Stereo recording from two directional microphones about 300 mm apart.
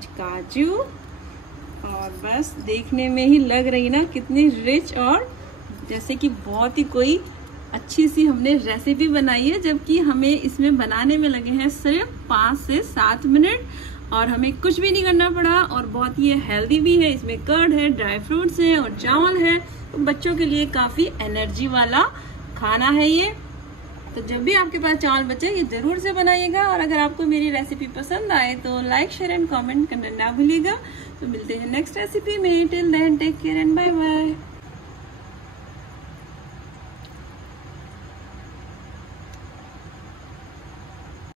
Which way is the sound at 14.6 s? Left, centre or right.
Right.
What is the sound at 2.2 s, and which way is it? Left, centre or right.
A woman's voice, right.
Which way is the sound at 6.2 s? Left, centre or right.
Right.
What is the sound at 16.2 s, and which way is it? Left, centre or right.
A woman's voice, right.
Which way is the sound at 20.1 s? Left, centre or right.
Centre.